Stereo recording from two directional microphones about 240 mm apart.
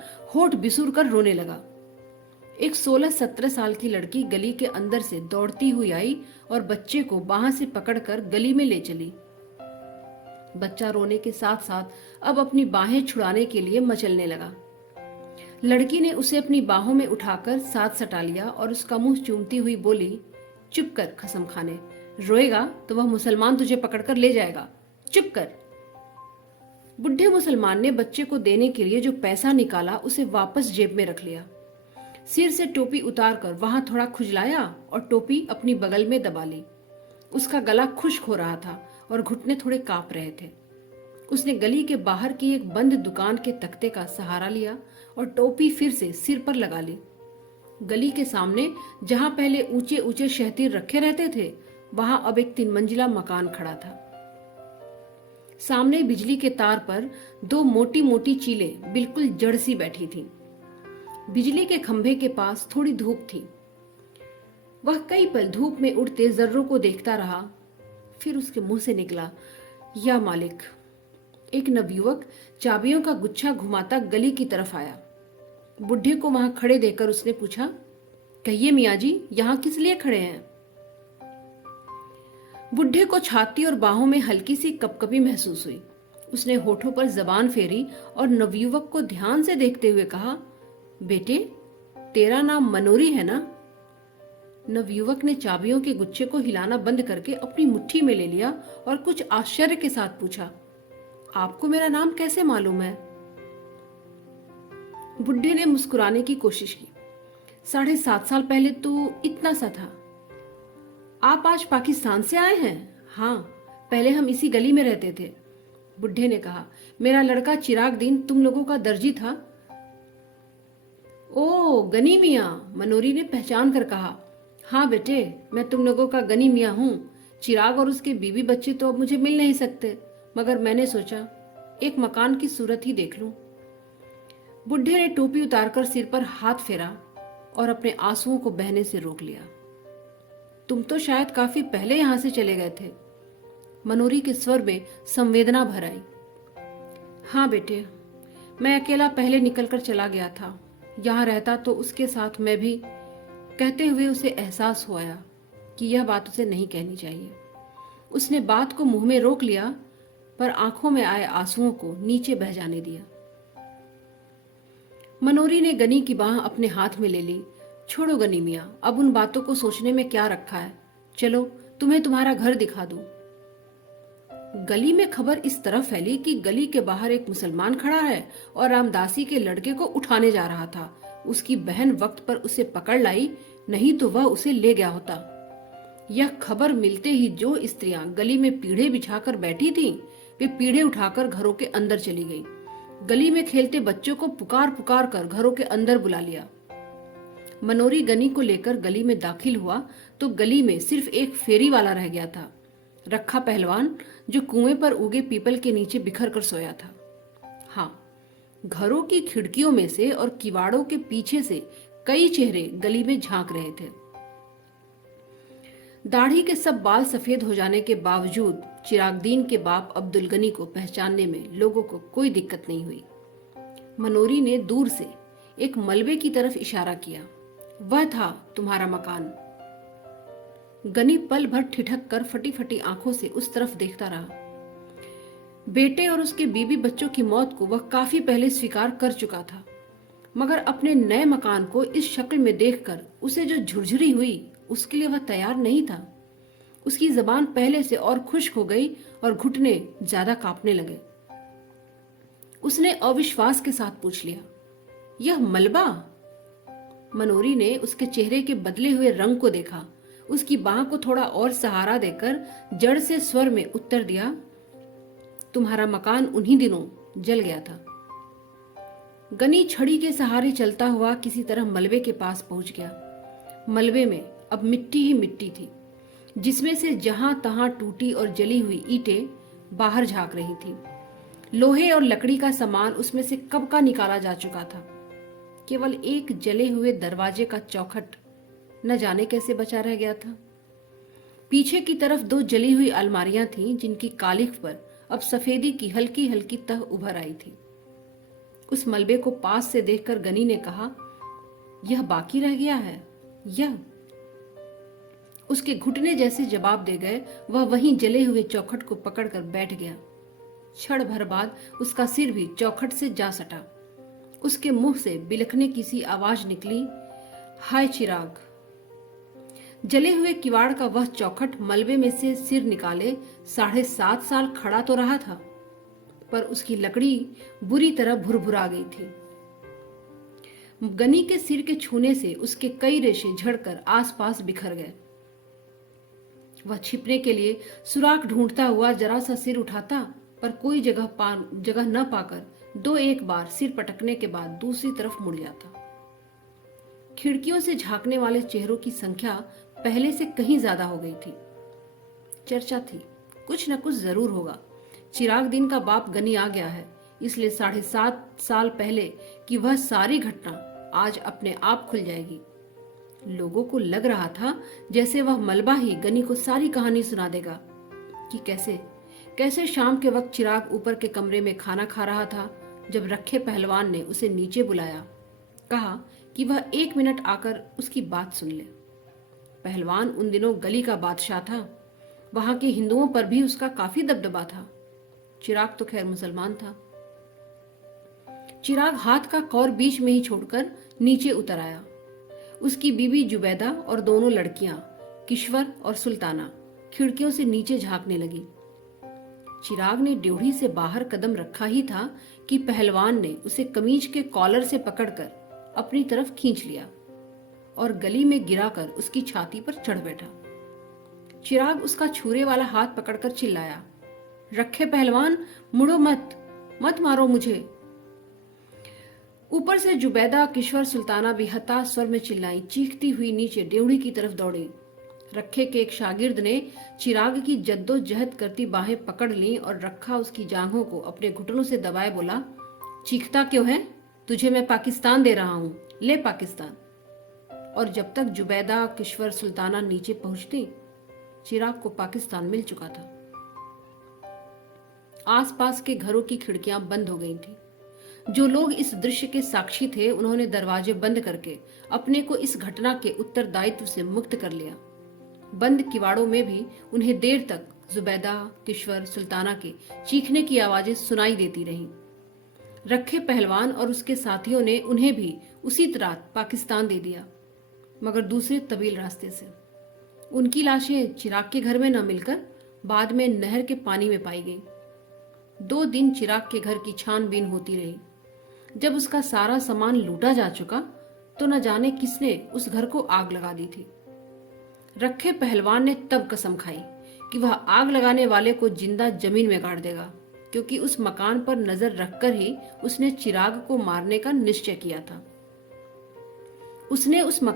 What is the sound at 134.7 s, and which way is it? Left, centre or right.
A woman's voice, right.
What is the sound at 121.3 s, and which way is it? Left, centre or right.
A woman's voice, right.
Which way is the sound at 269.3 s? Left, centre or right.
Right.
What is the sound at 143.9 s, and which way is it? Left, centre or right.
A woman's voice, right.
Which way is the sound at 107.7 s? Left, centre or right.
Right.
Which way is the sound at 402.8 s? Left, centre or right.
Right.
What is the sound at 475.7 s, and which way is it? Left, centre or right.
Speech, right.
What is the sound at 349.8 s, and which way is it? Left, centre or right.
A woman's voice, right.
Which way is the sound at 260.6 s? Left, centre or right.
Right.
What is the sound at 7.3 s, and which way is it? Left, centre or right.
A woman's voice, right.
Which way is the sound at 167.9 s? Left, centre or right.
Right.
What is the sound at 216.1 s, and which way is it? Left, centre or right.
A woman's voice, right.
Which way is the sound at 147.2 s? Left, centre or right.
Right.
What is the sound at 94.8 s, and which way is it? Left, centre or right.
A woman's voice, right.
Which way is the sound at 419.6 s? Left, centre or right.
Right.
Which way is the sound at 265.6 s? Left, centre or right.
Right.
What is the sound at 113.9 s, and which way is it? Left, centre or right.
A woman's voice, right.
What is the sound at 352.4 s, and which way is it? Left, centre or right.
A woman's voice, right.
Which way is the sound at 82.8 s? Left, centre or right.
Right.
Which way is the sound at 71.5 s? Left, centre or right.
Right.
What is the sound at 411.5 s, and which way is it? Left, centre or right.
A woman's voice, right.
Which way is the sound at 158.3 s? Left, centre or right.
Right.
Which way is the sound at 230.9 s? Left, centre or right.
Right.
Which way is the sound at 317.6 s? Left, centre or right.
Right.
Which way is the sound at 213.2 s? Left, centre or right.
Right.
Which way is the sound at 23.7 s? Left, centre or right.
Right.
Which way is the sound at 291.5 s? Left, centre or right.
Right.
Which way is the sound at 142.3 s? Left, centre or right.
Right.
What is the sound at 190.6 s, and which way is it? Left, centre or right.
A woman's voice, right.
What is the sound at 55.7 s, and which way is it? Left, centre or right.
Speech, right.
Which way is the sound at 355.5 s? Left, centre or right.
Right.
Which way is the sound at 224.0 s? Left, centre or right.
Right.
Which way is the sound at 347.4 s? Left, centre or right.
Right.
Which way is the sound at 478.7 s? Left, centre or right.
Right.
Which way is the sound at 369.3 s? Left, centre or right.
Right.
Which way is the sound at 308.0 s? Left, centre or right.
Right.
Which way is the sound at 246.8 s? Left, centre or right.
Right.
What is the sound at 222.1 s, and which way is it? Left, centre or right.
A woman's voice, right.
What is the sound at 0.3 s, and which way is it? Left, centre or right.
A woman's voice, right.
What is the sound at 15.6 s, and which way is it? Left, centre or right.
A woman's voice, right.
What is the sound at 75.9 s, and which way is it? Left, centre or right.
A woman's voice, right.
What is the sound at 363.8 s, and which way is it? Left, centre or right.
A woman's voice, right.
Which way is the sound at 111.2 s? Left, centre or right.
Right.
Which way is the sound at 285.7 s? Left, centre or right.
Right.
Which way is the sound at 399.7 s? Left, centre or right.
Right.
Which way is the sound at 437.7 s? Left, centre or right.
Right.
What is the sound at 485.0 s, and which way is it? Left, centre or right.
Speech, right.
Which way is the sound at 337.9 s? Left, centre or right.
Right.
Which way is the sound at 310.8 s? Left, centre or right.
Right.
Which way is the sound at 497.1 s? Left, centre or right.
Right.